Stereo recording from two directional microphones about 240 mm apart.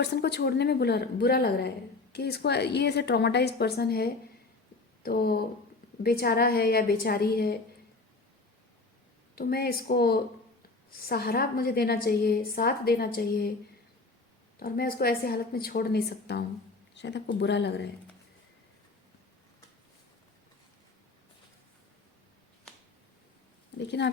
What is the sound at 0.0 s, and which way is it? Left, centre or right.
A woman's voice, left.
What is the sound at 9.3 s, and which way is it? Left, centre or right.
A woman's voice, left.